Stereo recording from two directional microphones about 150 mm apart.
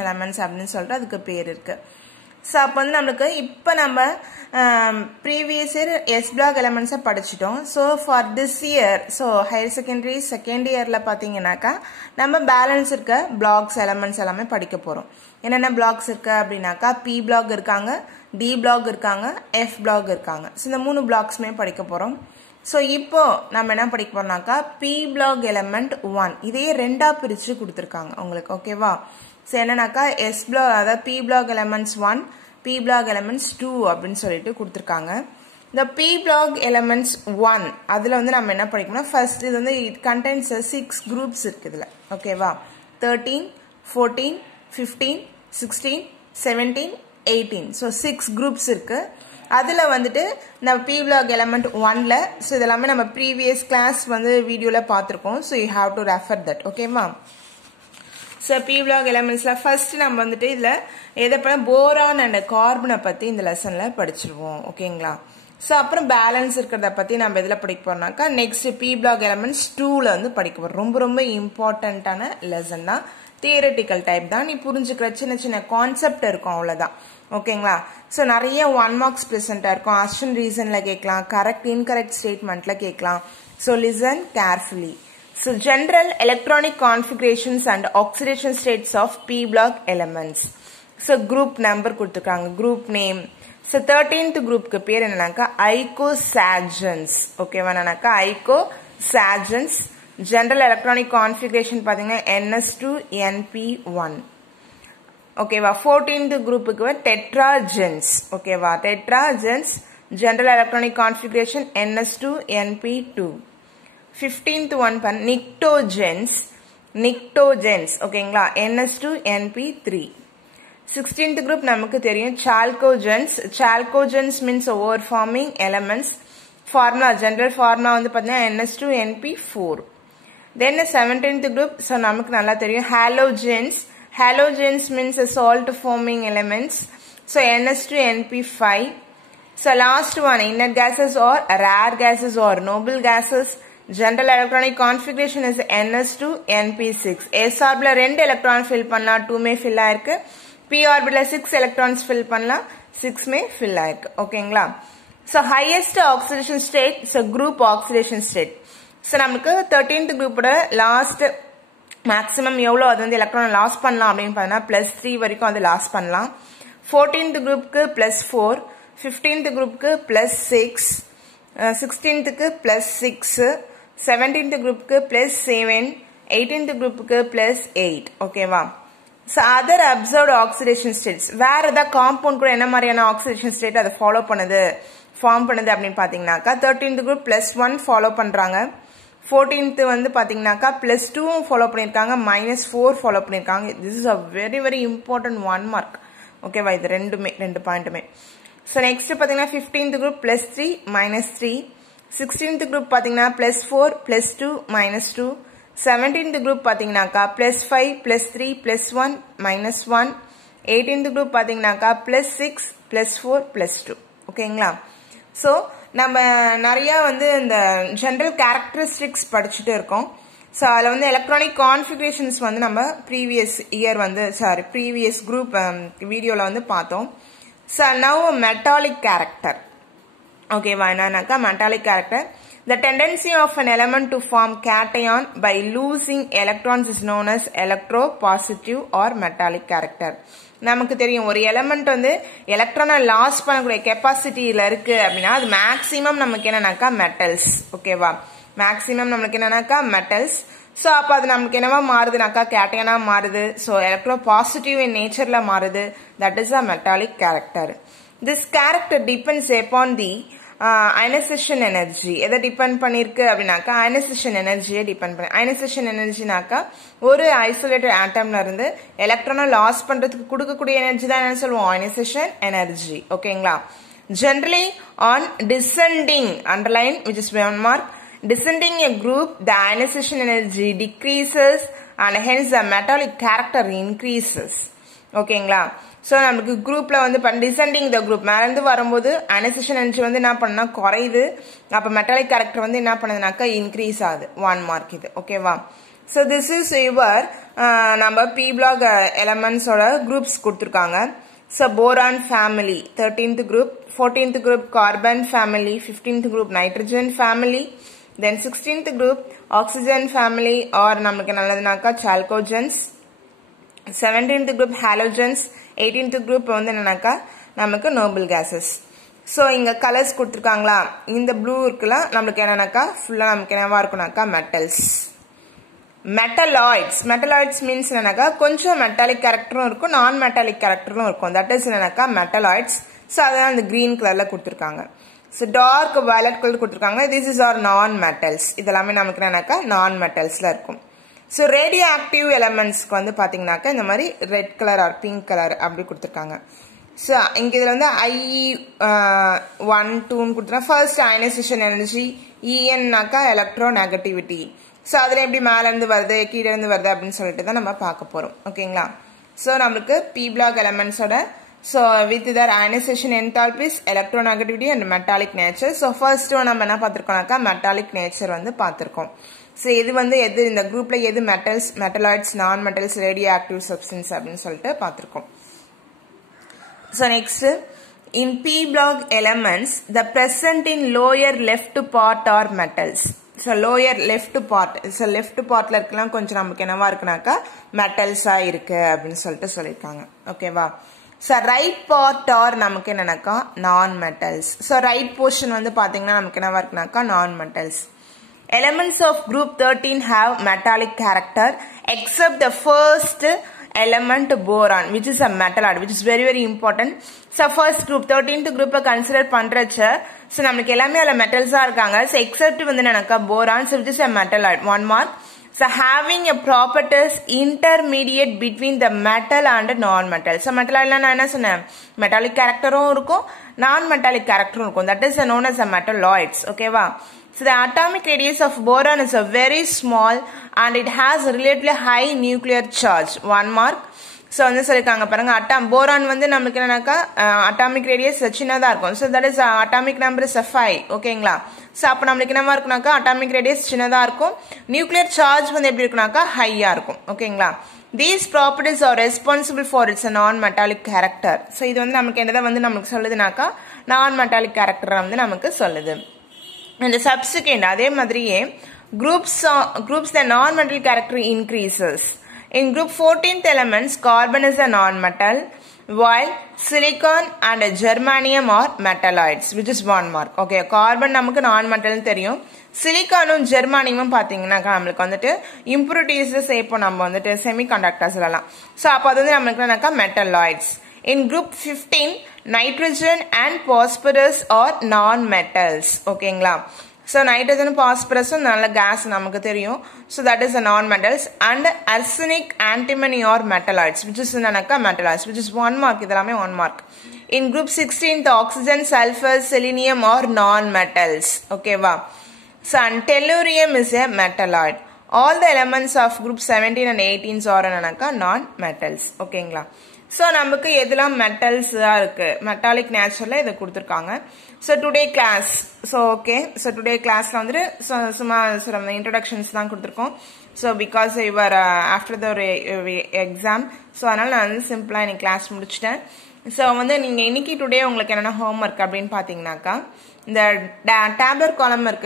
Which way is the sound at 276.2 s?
Centre (ahead or behind).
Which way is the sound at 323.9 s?
20° left (ahead or behind).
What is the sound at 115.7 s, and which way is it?
A woman's voice, 5° left (ahead or behind).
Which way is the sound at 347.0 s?
25° left (ahead or behind).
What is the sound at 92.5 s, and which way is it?
A woman's voice, 10° left (ahead or behind).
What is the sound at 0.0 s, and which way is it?
A woman's voice, 20° left (ahead or behind).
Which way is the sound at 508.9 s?
10° left (ahead or behind).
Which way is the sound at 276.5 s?
10° left (ahead or behind).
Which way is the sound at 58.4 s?
40° left (ahead or behind).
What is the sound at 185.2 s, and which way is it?
A woman's voice, 10° left (ahead or behind).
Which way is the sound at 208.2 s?
15° left (ahead or behind).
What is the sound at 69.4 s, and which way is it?
A woman's voice, 25° left (ahead or behind).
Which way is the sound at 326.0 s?
15° left (ahead or behind).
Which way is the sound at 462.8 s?
Centre (ahead or behind).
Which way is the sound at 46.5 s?
15° left (ahead or behind).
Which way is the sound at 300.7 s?
15° left (ahead or behind).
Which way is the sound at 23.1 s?
20° left (ahead or behind).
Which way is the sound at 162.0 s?
15° left (ahead or behind).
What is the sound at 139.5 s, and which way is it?
A woman's voice, 10° left (ahead or behind).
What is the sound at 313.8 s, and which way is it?
A woman's voice, 10° left (ahead or behind).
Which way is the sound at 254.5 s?
5° left (ahead or behind).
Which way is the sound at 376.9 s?
15° left (ahead or behind).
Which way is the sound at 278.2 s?
10° left (ahead or behind).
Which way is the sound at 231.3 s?
15° left (ahead or behind).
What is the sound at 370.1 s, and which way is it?
A woman's voice, 15° left (ahead or behind).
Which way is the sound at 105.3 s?
10° left (ahead or behind).